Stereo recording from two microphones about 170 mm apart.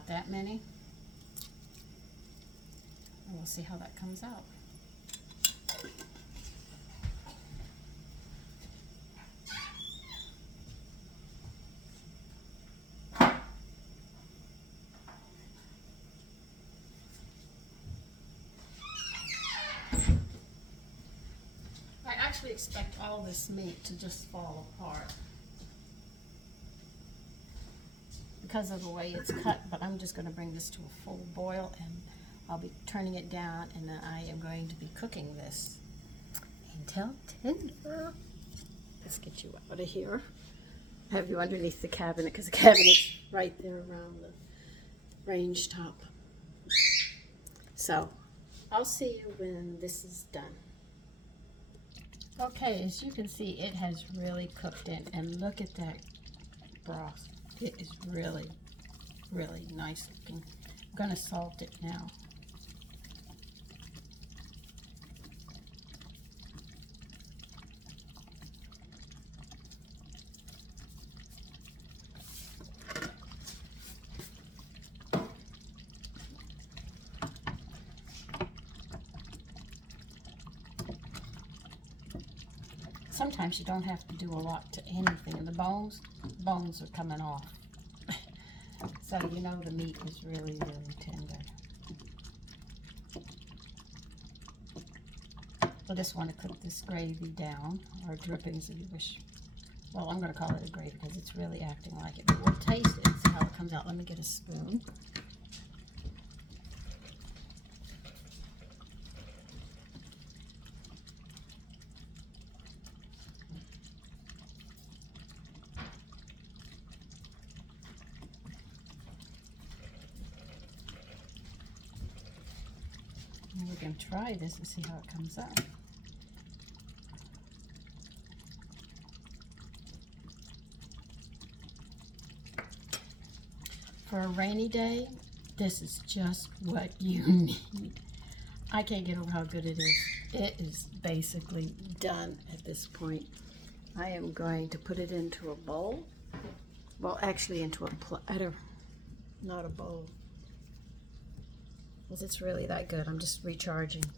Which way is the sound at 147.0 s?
10° right (ahead or behind).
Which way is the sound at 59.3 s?
25° right (ahead or behind).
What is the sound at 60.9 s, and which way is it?
Speech, 25° right (ahead or behind).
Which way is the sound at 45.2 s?
25° right (ahead or behind).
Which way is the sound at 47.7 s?
20° right (ahead or behind).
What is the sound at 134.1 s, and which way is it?
Speech, 30° right (ahead or behind).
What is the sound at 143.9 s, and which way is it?
Speech, 15° right (ahead or behind).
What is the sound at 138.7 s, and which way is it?
Speech, 30° right (ahead or behind).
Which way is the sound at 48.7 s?
25° right (ahead or behind).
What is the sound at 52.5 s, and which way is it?
Speech, 30° right (ahead or behind).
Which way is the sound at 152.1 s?
25° right (ahead or behind).